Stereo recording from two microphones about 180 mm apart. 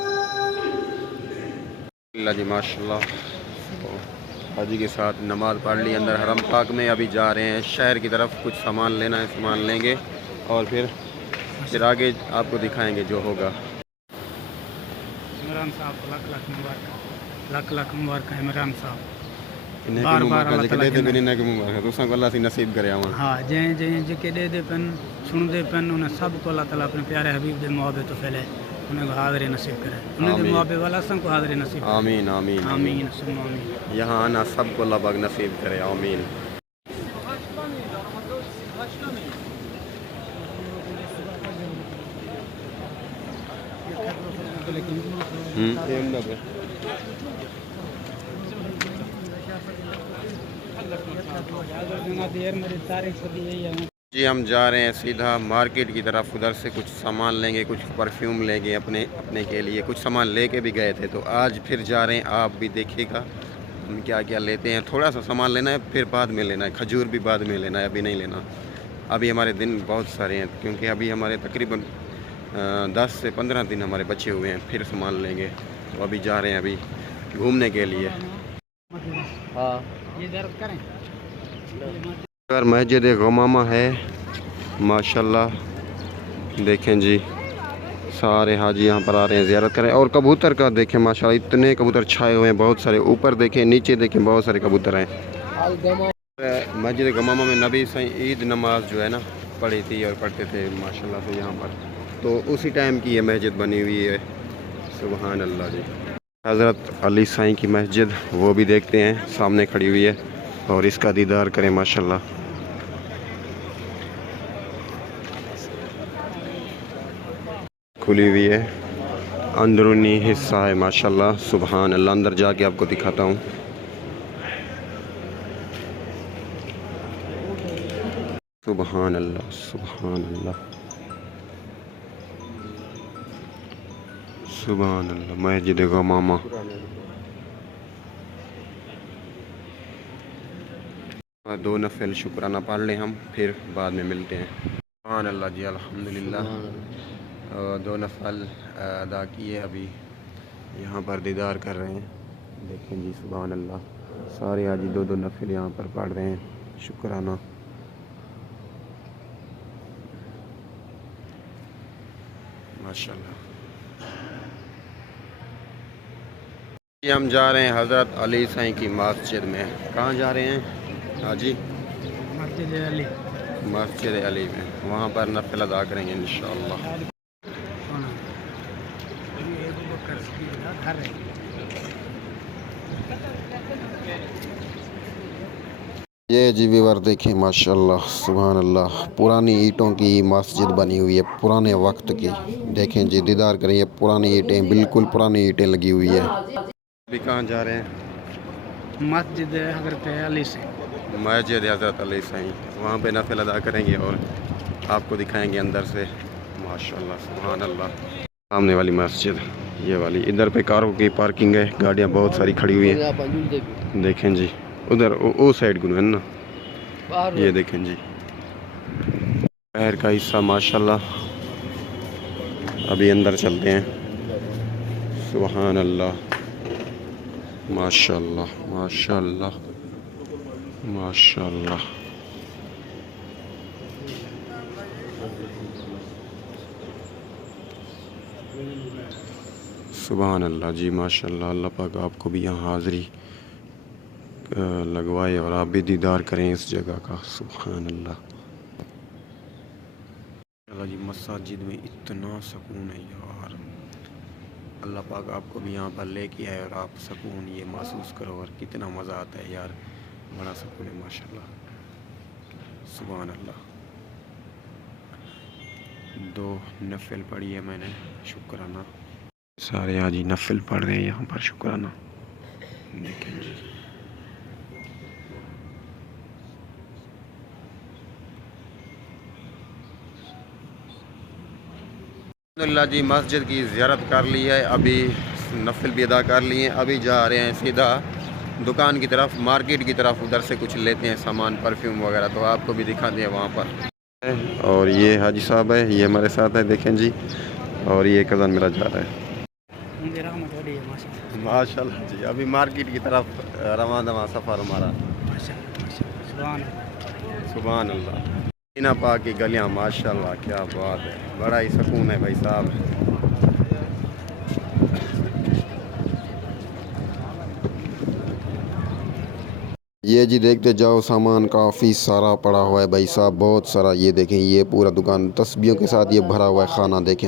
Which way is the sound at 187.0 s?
60° left (ahead or behind).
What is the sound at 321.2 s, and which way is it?
Speech, 80° left.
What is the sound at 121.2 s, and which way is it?
A man's voice, 30° left (ahead or behind).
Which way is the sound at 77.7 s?
5° left (ahead or behind).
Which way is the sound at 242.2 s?
45° left (ahead or behind).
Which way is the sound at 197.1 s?
30° left (ahead or behind).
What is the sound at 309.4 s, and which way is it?
Speech, 20° left (ahead or behind).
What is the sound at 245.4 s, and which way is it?
Speech, 30° left (ahead or behind).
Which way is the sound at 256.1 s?
5° left (ahead or behind).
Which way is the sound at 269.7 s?
20° left (ahead or behind).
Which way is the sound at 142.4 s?
25° left (ahead or behind).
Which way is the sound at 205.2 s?
10° left (ahead or behind).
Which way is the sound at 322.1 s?
45° left (ahead or behind).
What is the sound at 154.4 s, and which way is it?
Speech, 15° right (ahead or behind).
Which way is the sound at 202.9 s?
35° left (ahead or behind).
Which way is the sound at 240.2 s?
35° left (ahead or behind).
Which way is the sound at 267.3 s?
10° left (ahead or behind).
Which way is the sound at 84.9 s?
25° left (ahead or behind).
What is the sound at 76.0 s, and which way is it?
Speech, 25° left (ahead or behind).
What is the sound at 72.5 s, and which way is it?
Speech, 30° left (ahead or behind).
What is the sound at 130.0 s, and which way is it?
Speech, 10° left (ahead or behind).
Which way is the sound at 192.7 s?
45° left (ahead or behind).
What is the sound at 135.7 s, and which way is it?
Speech, 60° left (ahead or behind).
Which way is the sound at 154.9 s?
Centre (ahead or behind).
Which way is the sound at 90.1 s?
30° left (ahead or behind).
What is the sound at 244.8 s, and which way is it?
Speech, 15° left (ahead or behind).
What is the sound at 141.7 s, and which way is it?
Speech, 10° left (ahead or behind).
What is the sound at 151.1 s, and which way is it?
Speech, 5° right (ahead or behind).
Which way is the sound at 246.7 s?
10° left (ahead or behind).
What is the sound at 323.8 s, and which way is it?
Speech, 45° left (ahead or behind).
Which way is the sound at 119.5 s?
25° left (ahead or behind).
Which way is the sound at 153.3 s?
Centre (ahead or behind).